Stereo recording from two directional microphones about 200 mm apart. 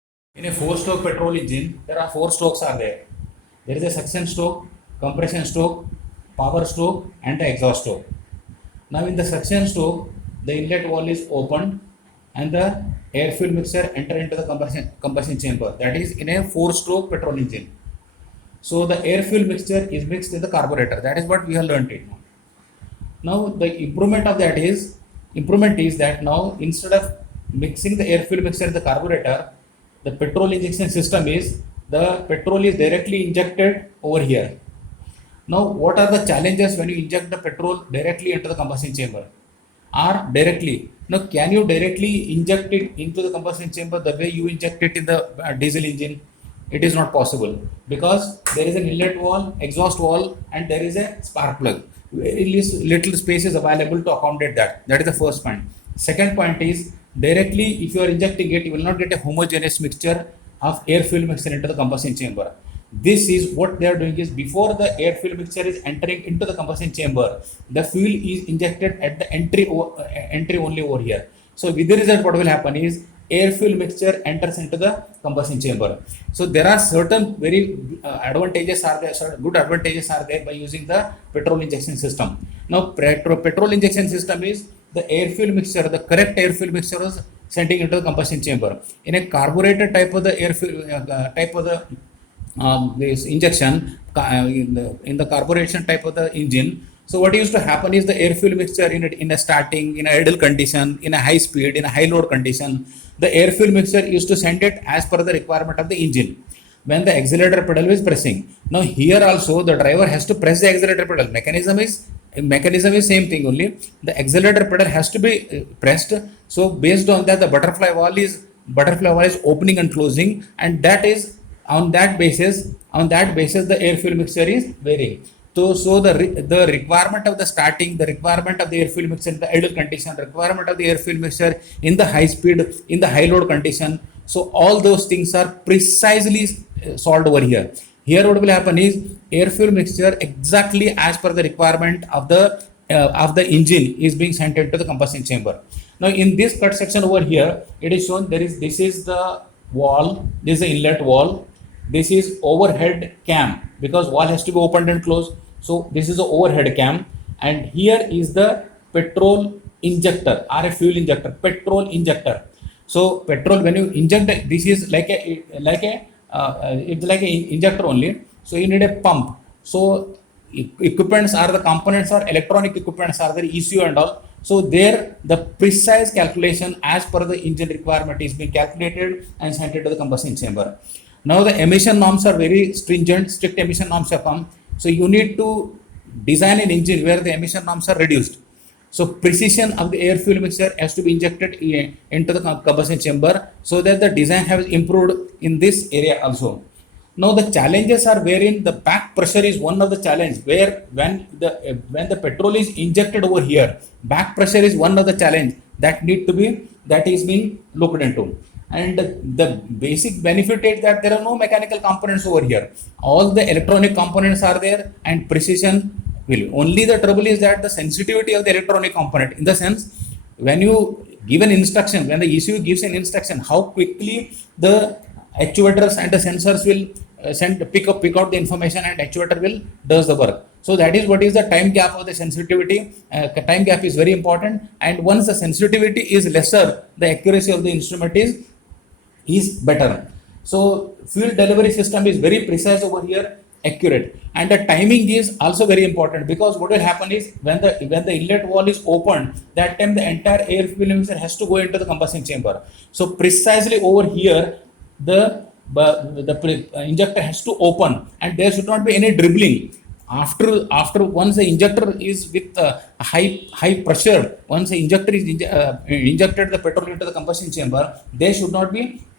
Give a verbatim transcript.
In a four-stroke petrol engine, there are four strokes are there. There is a suction stroke, compression stroke, power stroke, and the exhaust stroke. Now in the suction stroke, the inlet valve is opened and the air-fuel mixture enter into the combustion, combustion chamber. That is in a four-stroke petrol engine. So the air-fuel mixture is mixed in the carburetor. That is what we have learnt it. Now the improvement of that is, improvement is that now instead of mixing the air-fuel mixture in the carburetor, the petrol injection system is, the petrol is directly injected over here. Now what are the challenges when you inject the petrol directly into the combustion chamber? Or directly. Now can you directly inject it into the combustion chamber the way you inject it in the uh, diesel engine? It is not possible because there is an inlet valve, exhaust valve, and there is a spark plug. Very little space is available to accommodate that. That is the first point. Second point is, directly if you are injecting it, you will not get a homogeneous mixture of air-fuel mixture into the combustion chamber. This is what they are doing is, before the air-fuel mixture is entering into the combustion chamber, the fuel is injected at the entry, uh, entry only over here. So with the result, what will happen is, air-fuel mixture enters into the combustion chamber. So there are certain very uh, advantages are there, certain good advantages are there by using the petrol injection system. Now petrol, petrol injection system is the air-fuel mixture, the correct air-fuel mixture is sending into the combustion chamber. In a carburetor type of the air-fuel uh, type of the um, this injection uh, in the in the carburation type of the engine. So what used to happen is the air-fuel mixture in a, in a starting, in a idle condition, in a high speed, in a high load condition, the air-fuel mixture used to send it as per the requirement of the engine when the accelerator pedal is pressing. Now here also the driver has to press the accelerator pedal. Mechanism is mechanism is same thing only. The accelerator pedal has to be pressed. So based on that, the butterfly valve is butterfly valve is opening and closing, and that is on that basis on that basis the air-fuel mixture is varying. So, so the, the requirement of the starting, the requirement of the air-fuel mixture in the idle condition, requirement of the air-fuel mixture in the high speed, in the high load condition. So all those things are precisely solved over here. Here what will happen is, air-fuel mixture exactly as per the requirement of the uh, of the engine is being sent into the combustion chamber. Now in this cut section over here, it is shown there is, this is the valve, this is the inlet valve, this is overhead cam, because valve has to be opened and closed. So this is the overhead cam, and here is the petrol injector or a fuel injector, petrol injector. So petrol, when you inject, this is like a like a uh, it's like a injector only. So you need a pump. So equipments are the components or electronic equipments are the E C U and all. So there the precise calculation as per the engine requirement is being calculated and sent into the combustion chamber. Now the emission norms are very stringent, strict emission norms have come. So you need to design an engine where the emission norms are reduced. So precision of the air-fuel mixture has to be injected into the combustion chamber, so that the design has improved in this area also. Now the challenges are wherein the back pressure is one of the challenge, where when the when the petrol is injected over here, back pressure is one of the challenge that need to be that is being looked into. And the basic benefit is that there are no mechanical components over here. All the electronic components are there, and precision will. Only the trouble is that the sensitivity of the electronic component, in the sense, when you give an instruction, when the E C U gives an instruction, how quickly the actuators and the sensors will uh, send pick up pick out the information, and actuator will does the work. So that is what is the time gap of the sensitivity. Uh, time gap is very important, and once the sensitivity is lesser, the accuracy of the instrument is is better. So fuel delivery system is very precise over here, accurate, and the timing is also very important, because what will happen is, when the when the inlet valve is opened, that time the entire air fuel mixture has to go into the combustion chamber. So precisely over here, the the, the uh, injector has to open, and there should not be any dribbling. After after once the injector is with uh, high high pressure, once the injector is inje uh, injected the petrol into the combustion chamber, there should not be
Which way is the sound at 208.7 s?
50° left (ahead or behind).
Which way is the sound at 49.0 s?
45° left (ahead or behind).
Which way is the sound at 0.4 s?
45° left (ahead or behind).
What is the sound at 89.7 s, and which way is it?
Speech, 50° left (ahead or behind).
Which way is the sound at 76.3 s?
50° left (ahead or behind).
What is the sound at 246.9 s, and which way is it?
A man's voice, 45° left (ahead or behind).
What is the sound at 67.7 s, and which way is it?
A man's voice, 35° left (ahead or behind).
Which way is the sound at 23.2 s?
40° left (ahead or behind).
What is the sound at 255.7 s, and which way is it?
A man's voice, 30° left (ahead or behind).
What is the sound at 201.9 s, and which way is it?
Speech, 35° left (ahead or behind).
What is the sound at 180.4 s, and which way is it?
Speech, 50° left (ahead or behind).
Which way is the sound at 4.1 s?
45° left (ahead or behind).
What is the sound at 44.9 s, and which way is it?
Speech, 50° left (ahead or behind).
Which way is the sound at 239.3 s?
50° left (ahead or behind).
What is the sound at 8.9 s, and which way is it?
Speech, 50° left (ahead or behind).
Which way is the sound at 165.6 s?
30° left (ahead or behind).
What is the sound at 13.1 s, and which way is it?
Speech, 45° left (ahead or behind).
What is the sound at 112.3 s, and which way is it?
Speech, 50° left (ahead or behind).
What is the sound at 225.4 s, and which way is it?
A man's voice, 55° left (ahead or behind).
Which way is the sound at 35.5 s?
50° left (ahead or behind).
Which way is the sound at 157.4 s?
30° left (ahead or behind).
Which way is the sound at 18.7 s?
45° left (ahead or behind).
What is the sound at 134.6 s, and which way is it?
Speech, 45° left (ahead or behind).